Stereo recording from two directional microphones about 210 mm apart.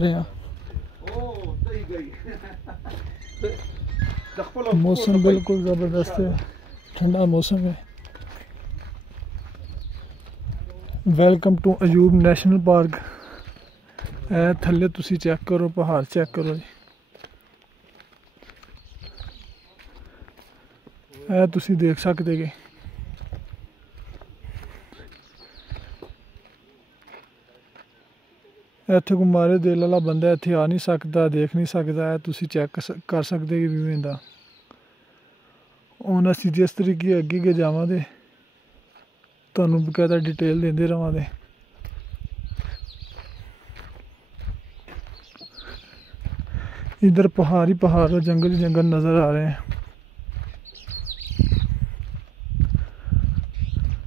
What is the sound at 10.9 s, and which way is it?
Speech, 25° left (ahead or behind).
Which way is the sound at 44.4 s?
50° right (ahead or behind).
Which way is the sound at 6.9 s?
25° left (ahead or behind).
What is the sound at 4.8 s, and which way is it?
Speech, 25° left (ahead or behind).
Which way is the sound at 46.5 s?
Centre (ahead or behind).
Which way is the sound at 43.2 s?
55° right (ahead or behind).